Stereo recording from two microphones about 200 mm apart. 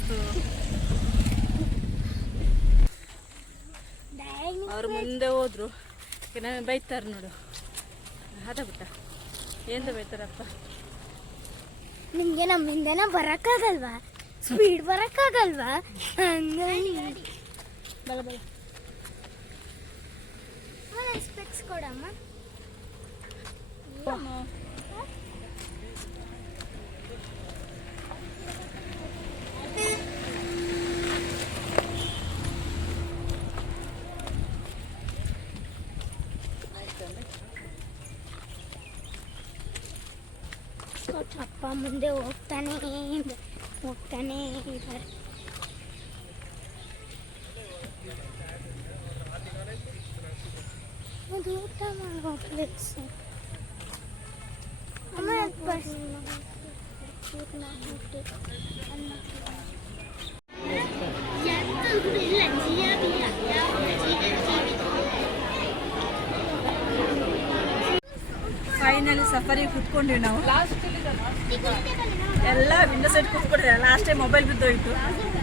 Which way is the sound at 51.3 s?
15° right (ahead or behind).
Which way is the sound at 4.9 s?
Centre (ahead or behind).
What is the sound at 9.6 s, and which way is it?
Speech, 5° left (ahead or behind).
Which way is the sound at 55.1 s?
15° right (ahead or behind).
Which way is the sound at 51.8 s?
15° right (ahead or behind).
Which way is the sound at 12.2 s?
20° right (ahead or behind).